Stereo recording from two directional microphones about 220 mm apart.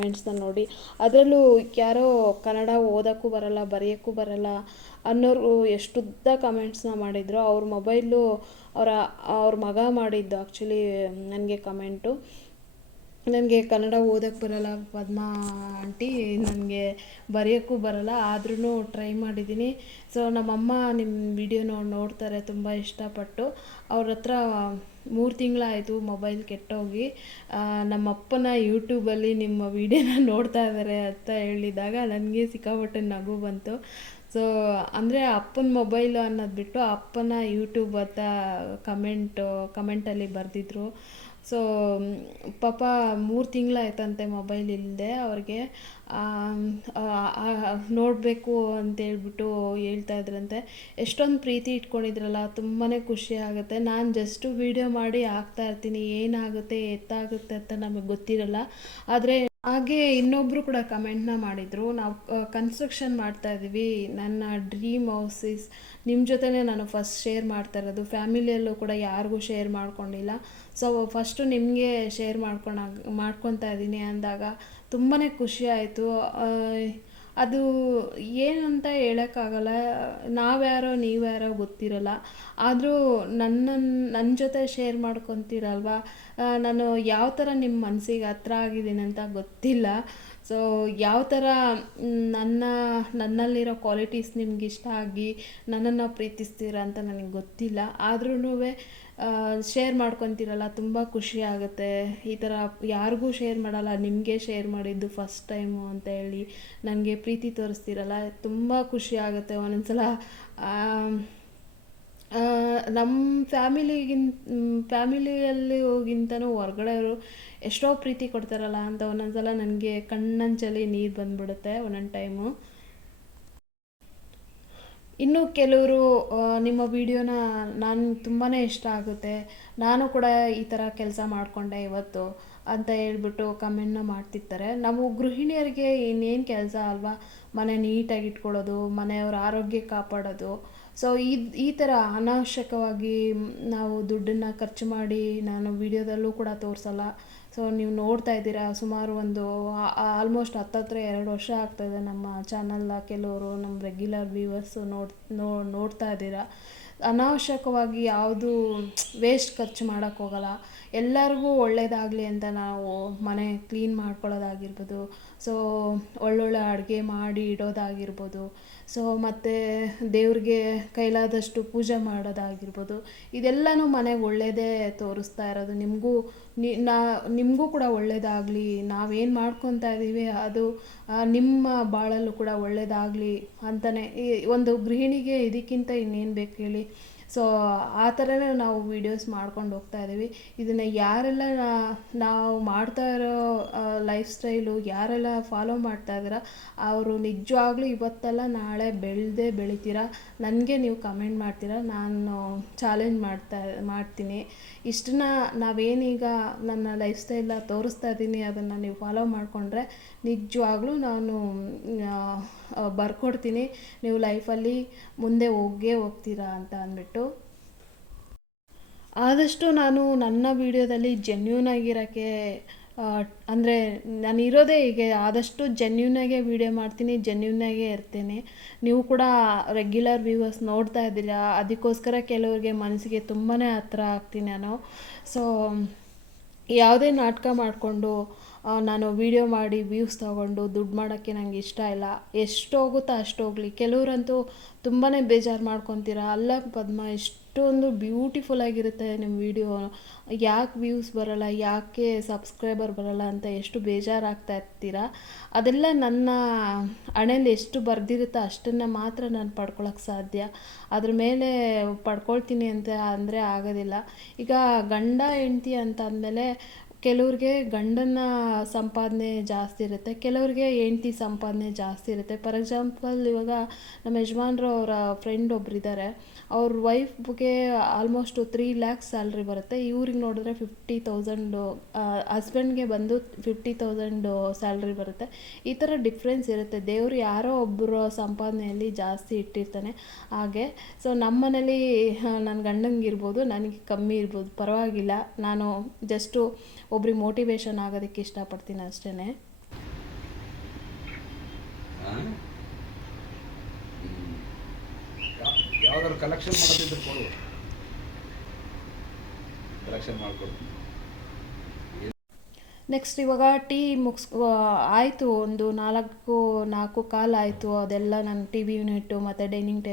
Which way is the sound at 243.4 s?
35° left (ahead or behind).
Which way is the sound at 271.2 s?
35° left (ahead or behind).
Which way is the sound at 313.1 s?
35° left (ahead or behind).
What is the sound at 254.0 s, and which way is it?
A woman's voice, 35° left (ahead or behind).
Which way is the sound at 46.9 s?
35° left (ahead or behind).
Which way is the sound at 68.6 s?
40° left (ahead or behind).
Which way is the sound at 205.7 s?
35° left (ahead or behind).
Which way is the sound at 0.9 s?
30° left (ahead or behind).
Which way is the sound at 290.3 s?
40° left (ahead or behind).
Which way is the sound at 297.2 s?
35° left (ahead or behind).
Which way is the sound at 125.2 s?
35° left (ahead or behind).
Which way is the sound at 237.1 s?
30° left (ahead or behind).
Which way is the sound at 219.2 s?
35° left (ahead or behind).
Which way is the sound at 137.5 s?
40° left (ahead or behind).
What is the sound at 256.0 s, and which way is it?
A woman's voice, 35° left (ahead or behind).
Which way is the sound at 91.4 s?
40° left (ahead or behind).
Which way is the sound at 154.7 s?
35° left (ahead or behind).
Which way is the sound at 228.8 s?
35° left (ahead or behind).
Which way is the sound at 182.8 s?
35° left (ahead or behind).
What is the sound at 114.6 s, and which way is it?
A woman's voice, 35° left (ahead or behind).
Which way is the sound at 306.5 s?
15° left (ahead or behind).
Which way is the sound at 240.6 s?
30° left (ahead or behind).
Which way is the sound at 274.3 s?
35° left (ahead or behind).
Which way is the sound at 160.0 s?
35° left (ahead or behind).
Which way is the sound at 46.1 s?
35° left (ahead or behind).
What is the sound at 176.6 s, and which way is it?
Speech, 35° left (ahead or behind).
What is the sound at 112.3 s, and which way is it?
Speech, 35° left (ahead or behind).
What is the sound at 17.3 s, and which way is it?
Speech, 35° left (ahead or behind).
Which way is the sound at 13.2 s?
30° left (ahead or behind).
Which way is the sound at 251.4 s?
35° left (ahead or behind).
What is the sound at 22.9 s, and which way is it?
Speech, 35° left (ahead or behind).